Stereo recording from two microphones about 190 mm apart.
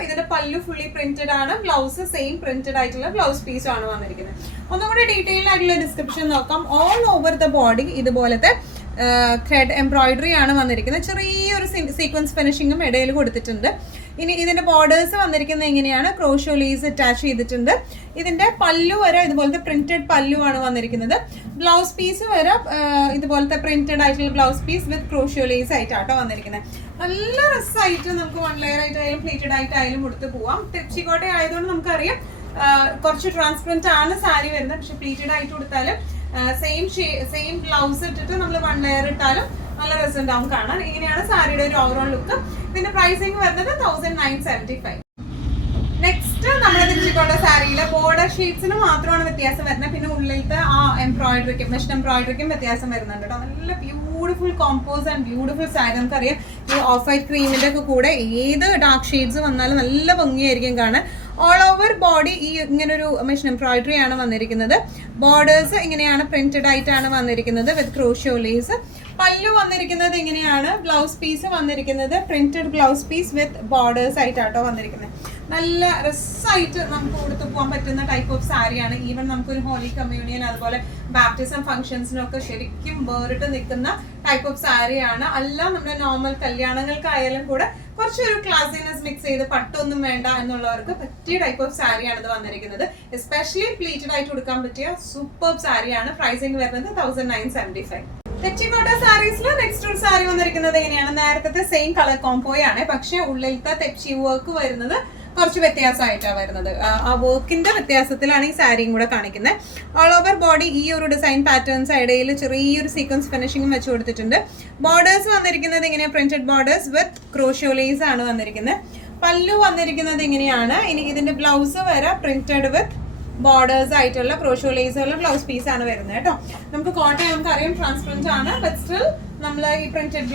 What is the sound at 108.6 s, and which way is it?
A woman's voice, 60° right (ahead or behind).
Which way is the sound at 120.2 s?
40° right (ahead or behind).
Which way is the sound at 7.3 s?
50° right (ahead or behind).